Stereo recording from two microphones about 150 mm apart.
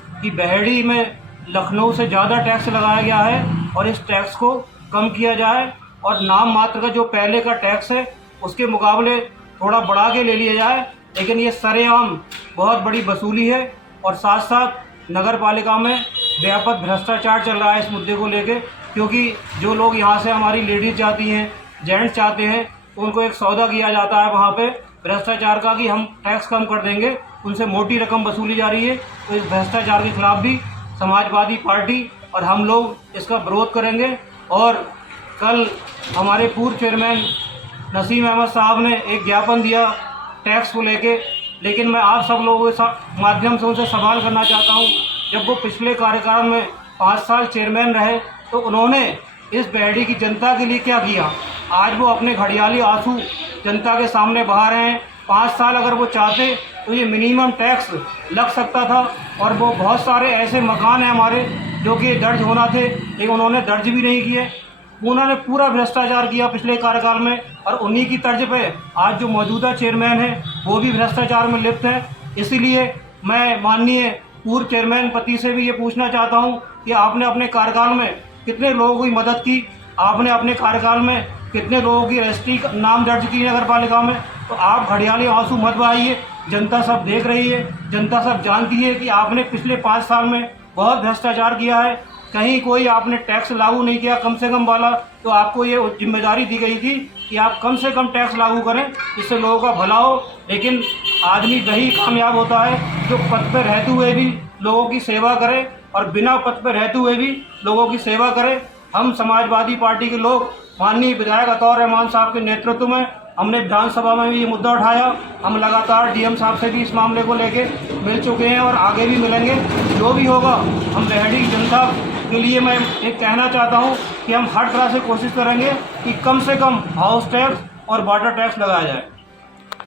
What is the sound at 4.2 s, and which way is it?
A man's voice, 20° right (ahead or behind).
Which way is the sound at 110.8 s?
20° right (ahead or behind).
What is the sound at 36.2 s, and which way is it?
A man's voice, 20° right (ahead or behind).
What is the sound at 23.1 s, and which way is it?
A man's voice, 20° right (ahead or behind).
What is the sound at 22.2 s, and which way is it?
Speech, 60° right (ahead or behind).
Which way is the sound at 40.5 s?
20° right (ahead or behind).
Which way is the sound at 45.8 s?
20° right (ahead or behind).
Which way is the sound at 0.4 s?
15° right (ahead or behind).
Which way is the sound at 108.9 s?
20° right (ahead or behind).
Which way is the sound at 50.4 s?
20° right (ahead or behind).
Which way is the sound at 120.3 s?
15° right (ahead or behind).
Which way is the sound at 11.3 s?
20° right (ahead or behind).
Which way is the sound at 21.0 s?
65° right (ahead or behind).